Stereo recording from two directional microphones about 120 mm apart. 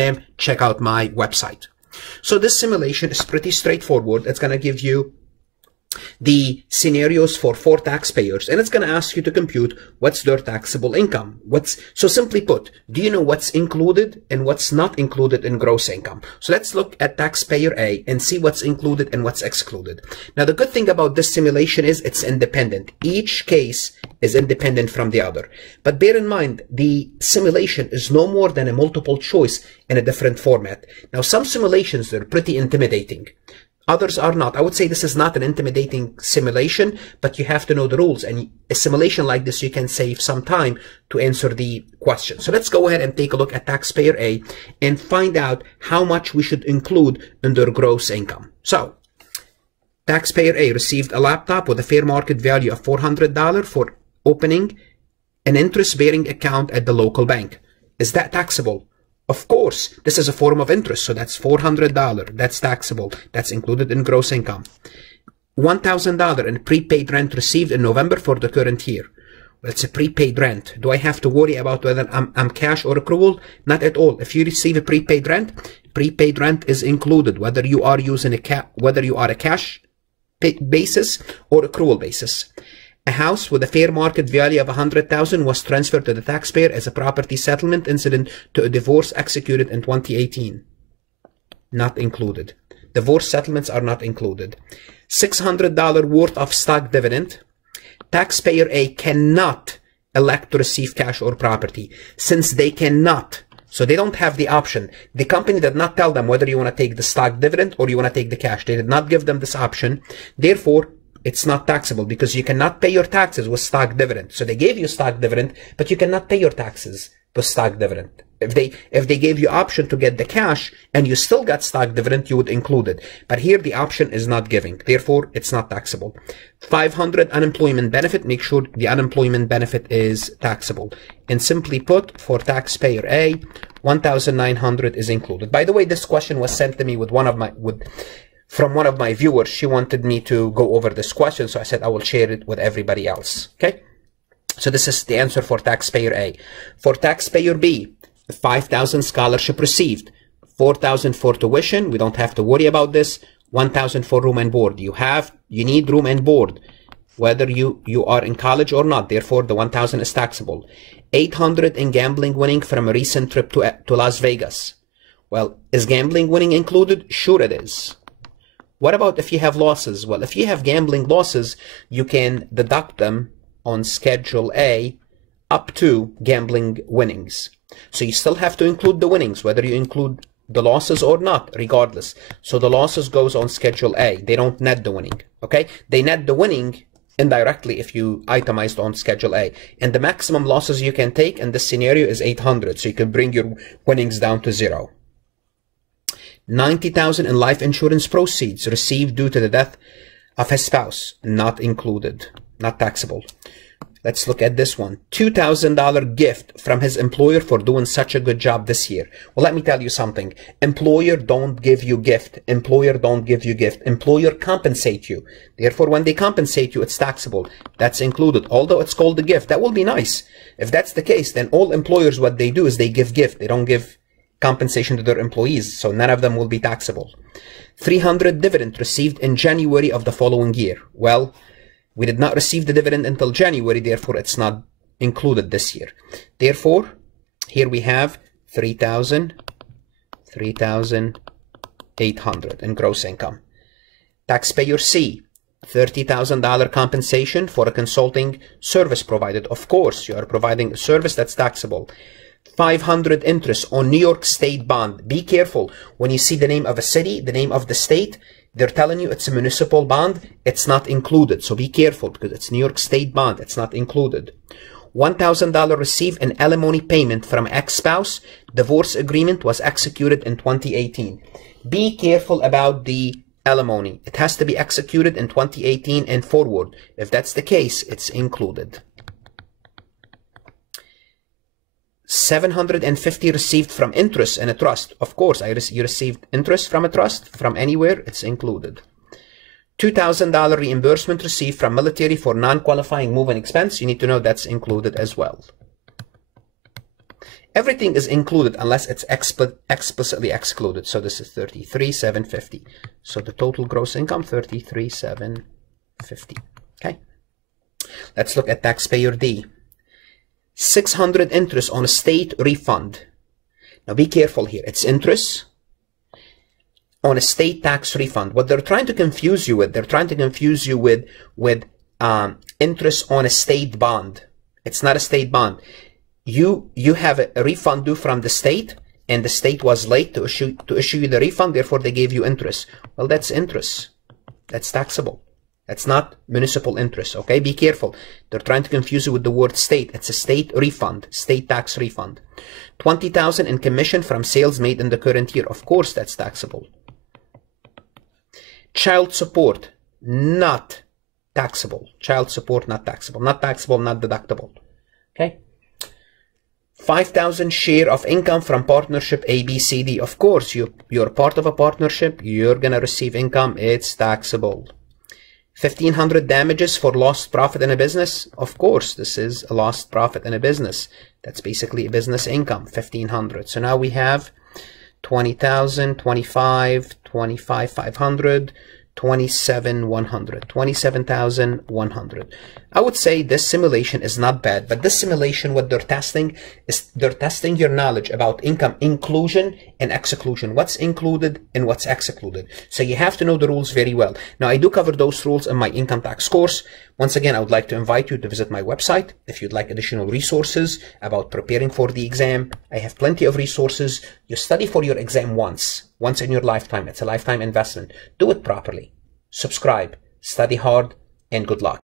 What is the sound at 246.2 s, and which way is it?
Speech, 15° right (ahead or behind).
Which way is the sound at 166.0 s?
30° right (ahead or behind).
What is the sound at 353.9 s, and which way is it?
Speech, 15° right (ahead or behind).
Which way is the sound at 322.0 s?
15° right (ahead or behind).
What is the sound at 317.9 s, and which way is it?
Speech, 15° right (ahead or behind).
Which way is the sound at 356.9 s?
35° right (ahead or behind).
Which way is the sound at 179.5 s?
30° right (ahead or behind).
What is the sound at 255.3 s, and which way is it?
Speech, 30° right (ahead or behind).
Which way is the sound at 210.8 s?
15° right (ahead or behind).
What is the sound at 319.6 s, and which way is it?
Speech, 35° right (ahead or behind).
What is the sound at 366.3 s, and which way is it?
Speech, 25° right (ahead or behind).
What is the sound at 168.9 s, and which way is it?
Speech, 25° right (ahead or behind).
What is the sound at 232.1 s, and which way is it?
Speech, 15° right (ahead or behind).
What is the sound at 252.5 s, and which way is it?
Speech, 35° right (ahead or behind).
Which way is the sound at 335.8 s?
25° right (ahead or behind).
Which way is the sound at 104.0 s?
10° right (ahead or behind).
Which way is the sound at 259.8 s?
10° right (ahead or behind).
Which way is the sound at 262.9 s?
25° right (ahead or behind).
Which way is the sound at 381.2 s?
20° right (ahead or behind).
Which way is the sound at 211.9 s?
35° right (ahead or behind).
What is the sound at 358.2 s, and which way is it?
Speech, 20° right (ahead or behind).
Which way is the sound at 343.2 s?
15° right (ahead or behind).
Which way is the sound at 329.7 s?
40° right (ahead or behind).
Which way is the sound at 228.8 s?
20° right (ahead or behind).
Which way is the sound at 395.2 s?
15° right (ahead or behind).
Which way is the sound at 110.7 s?
50° right (ahead or behind).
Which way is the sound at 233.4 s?
20° right (ahead or behind).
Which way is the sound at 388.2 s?
20° right (ahead or behind).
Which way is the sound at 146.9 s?
35° right (ahead or behind).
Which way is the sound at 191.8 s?
25° right (ahead or behind).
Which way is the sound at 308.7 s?
20° right (ahead or behind).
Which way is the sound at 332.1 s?
25° right (ahead or behind).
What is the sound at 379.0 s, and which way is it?
Speech, 20° right (ahead or behind).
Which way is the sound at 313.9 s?
35° right (ahead or behind).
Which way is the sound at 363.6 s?
35° right (ahead or behind).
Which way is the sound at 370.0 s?
30° right (ahead or behind).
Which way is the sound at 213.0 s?
25° right (ahead or behind).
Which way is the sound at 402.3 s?
30° right (ahead or behind).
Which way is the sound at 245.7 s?
30° right (ahead or behind).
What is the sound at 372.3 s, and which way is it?
Speech, 20° right (ahead or behind).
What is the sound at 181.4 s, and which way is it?
Speech, 10° right (ahead or behind).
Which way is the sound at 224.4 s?
15° right (ahead or behind).